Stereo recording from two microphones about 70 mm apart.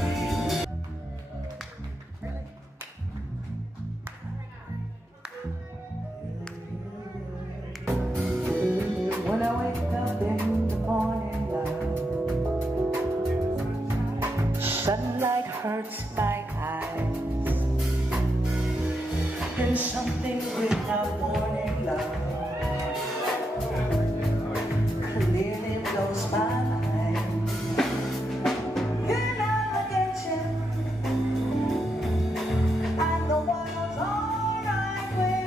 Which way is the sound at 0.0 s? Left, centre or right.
Centre.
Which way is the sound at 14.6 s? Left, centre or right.
Right.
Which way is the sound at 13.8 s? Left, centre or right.
Right.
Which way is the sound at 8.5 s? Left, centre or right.
Right.